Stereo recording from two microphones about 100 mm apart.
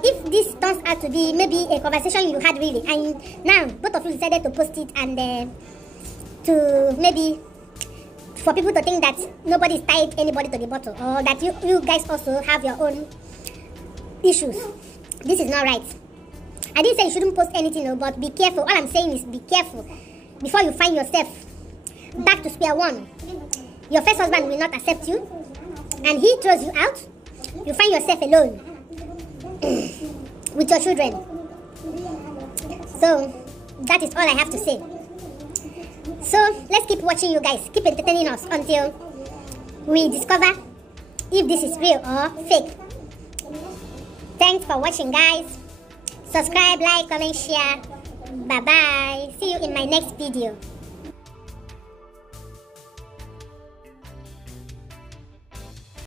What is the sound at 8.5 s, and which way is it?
Speech, 15° left (ahead or behind).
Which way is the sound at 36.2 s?
10° left (ahead or behind).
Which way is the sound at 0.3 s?
15° left (ahead or behind).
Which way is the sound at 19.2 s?
15° left (ahead or behind).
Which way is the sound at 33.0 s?
10° left (ahead or behind).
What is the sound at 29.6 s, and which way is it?
A woman's voice, 15° left (ahead or behind).